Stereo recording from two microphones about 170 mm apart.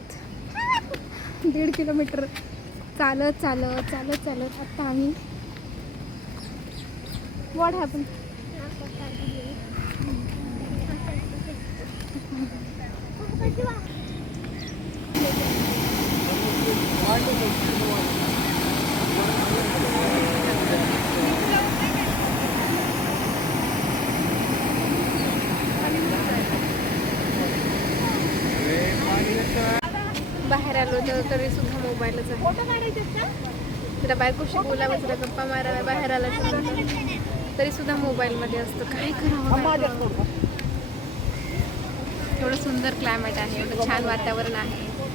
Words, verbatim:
दीड किलोमीटर चालत चालत चालत चालत आता आम्ही व्हॉट हॅपन बाहेर आलो तर तरी सुद्धा मोबाईलच आहे. फोटो काढायचे जरा बायकोशी बोलावं जरा गप्पा माराव्या बाहेर आला तरी सुद्धा मोबाईलमध्ये असतं. काय करावं. एवढं सुंदर क्लायमेट आहे एवढं छान वातावरण आहे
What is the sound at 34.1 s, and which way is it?
Speech, 5° right (ahead or behind).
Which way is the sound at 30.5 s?
15° right (ahead or behind).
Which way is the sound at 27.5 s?
60° right (ahead or behind).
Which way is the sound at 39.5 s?
40° right (ahead or behind).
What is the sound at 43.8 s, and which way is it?
Speech, 5° right (ahead or behind).